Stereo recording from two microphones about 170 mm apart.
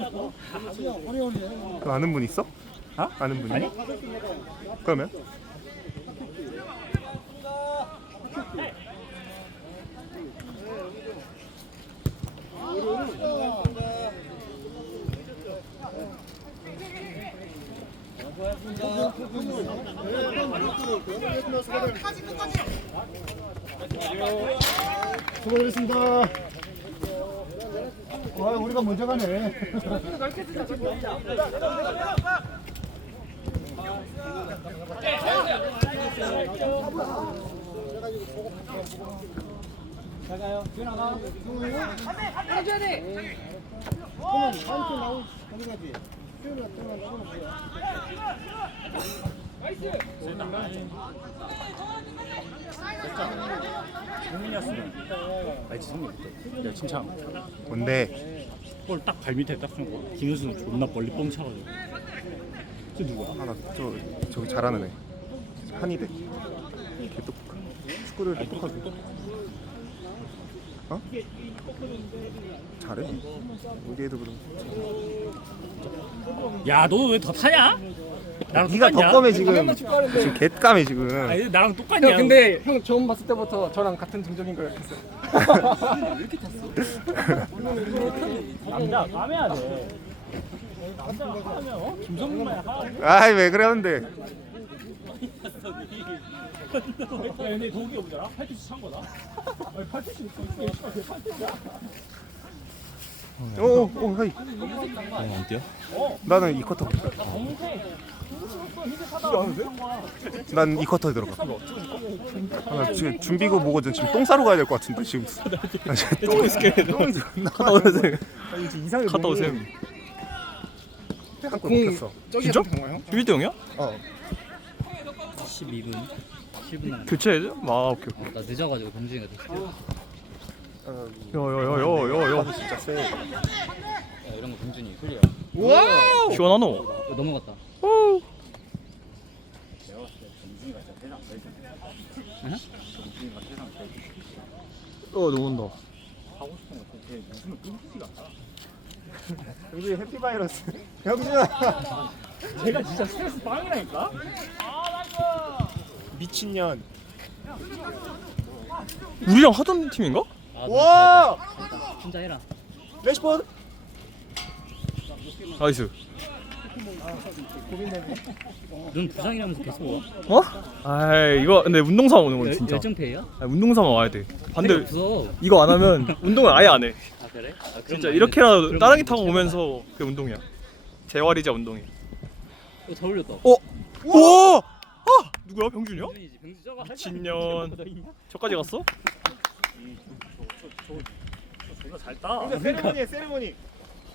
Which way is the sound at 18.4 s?
40° left (ahead or behind).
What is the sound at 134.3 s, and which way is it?
Speech, 30° left (ahead or behind).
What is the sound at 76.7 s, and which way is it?
Speech, 50° right (ahead or behind).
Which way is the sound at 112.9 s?
10° right (ahead or behind).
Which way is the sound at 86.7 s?
10° right (ahead or behind).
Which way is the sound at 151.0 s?
20° right (ahead or behind).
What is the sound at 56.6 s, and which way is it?
Speech, 25° right (ahead or behind).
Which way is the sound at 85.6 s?
30° right (ahead or behind).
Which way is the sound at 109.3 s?
20° left (ahead or behind).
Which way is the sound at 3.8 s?
55° left (ahead or behind).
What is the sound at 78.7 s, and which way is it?
Speech, 15° right (ahead or behind).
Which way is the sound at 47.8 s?
20° left (ahead or behind).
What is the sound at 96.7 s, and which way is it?
Speech, 30° right (ahead or behind).